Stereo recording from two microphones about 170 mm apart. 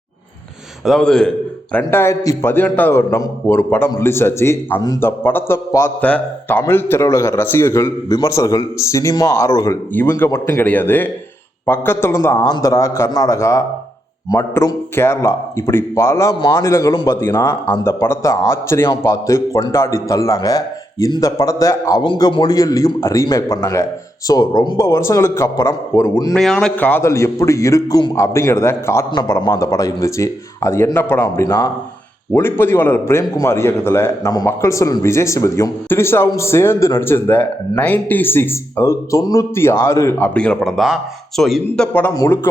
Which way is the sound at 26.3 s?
Centre (ahead or behind).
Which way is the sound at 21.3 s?
20° left (ahead or behind).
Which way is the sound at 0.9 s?
5° left (ahead or behind).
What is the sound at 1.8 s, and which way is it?
A man's voice, 15° left (ahead or behind).